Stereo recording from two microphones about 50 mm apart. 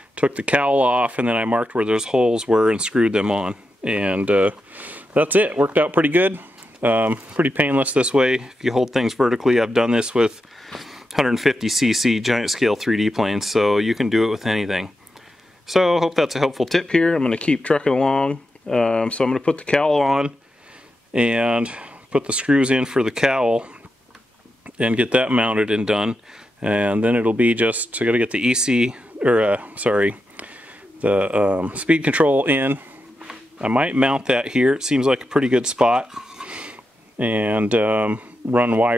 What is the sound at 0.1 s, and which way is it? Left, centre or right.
Speech, right.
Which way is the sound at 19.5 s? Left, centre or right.
Left.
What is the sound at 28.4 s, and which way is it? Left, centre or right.
Speech, centre.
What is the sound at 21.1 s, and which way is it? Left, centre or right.
Speech, right.